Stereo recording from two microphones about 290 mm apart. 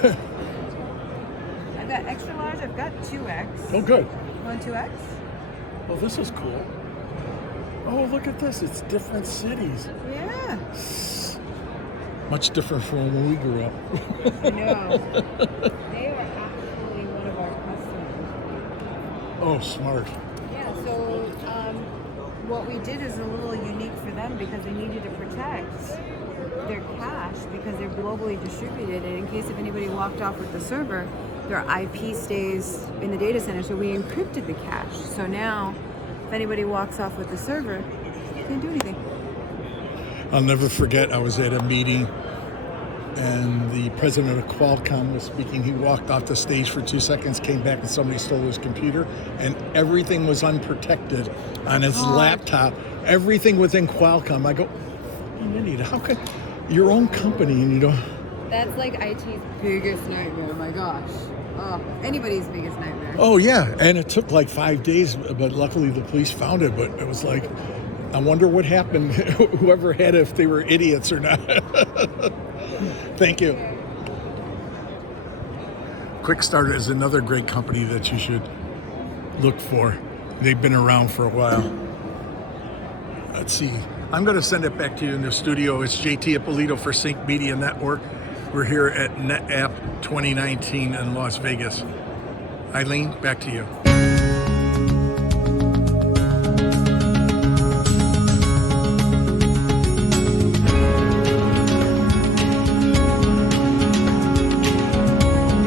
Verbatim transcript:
I got extra large. I've got two X. Oh, good. You want two X? Well, this is cool. Oh, look at this. It's different cities. Yeah. Much different from when we grew up. I know. They are actually one of our customers. Oh, smart. Yeah, so um, what we did is a little unique for them because they needed to protect their cache because they're globally distributed, and in case if anybody walked off with the server, their I P stays in the data center, so we encrypted the cache. So now, if anybody walks off with the server, they can't do anything. I'll never forget, I was at a meeting and the president of Qualcomm was speaking. He walked off the stage for two seconds, came back and somebody stole his computer and everything was unprotected on his oh. laptop. Everything was in Qualcomm. I go, you idiot, how could your own company and you don't... That's like I T's biggest nightmare, my gosh. Oh, anybody's biggest nightmare. Oh yeah, and it took like five days, but luckily the police found it, but it was like, I wonder what happened, whoever had it, if they were idiots or not. Thank you. Quickstarter is another great company that you should look for. They've been around for a while. Let's see. I'm going to send it back to you in the studio. It's J T Ippolito for Sync Media Network. We're here at NetApp twenty nineteen in Las Vegas. Eileen, back to you.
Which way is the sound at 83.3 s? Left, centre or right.
Left.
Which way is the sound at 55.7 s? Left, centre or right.
Left.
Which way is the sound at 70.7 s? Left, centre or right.
Left.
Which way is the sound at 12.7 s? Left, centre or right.
Left.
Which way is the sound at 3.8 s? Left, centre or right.
Left.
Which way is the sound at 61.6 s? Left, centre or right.
Centre.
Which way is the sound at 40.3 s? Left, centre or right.
Left.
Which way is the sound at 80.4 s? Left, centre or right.
Left.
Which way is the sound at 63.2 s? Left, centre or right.
Left.